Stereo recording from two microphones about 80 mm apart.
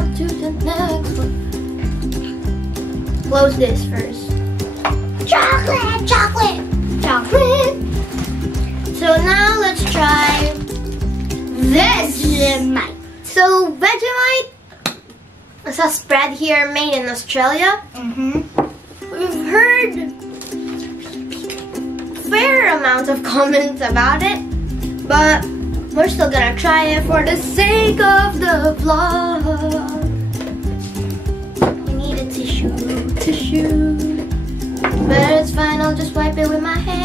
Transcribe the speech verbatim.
To the next one. Close this first. Chocolate, chocolate, chocolate. So now let's try Vegemite. So Vegemite is a spread here made in Australia. Mm-hmm. We've heard fair amounts of comments about it, but we're still gonna try it for the sake of the vlog. I need a tissue, tissue. But it's fine, I'll just wipe it with my hand.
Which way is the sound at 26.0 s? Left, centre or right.
Centre.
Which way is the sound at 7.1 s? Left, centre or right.
Centre.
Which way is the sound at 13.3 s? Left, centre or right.
Centre.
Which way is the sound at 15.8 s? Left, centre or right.
Centre.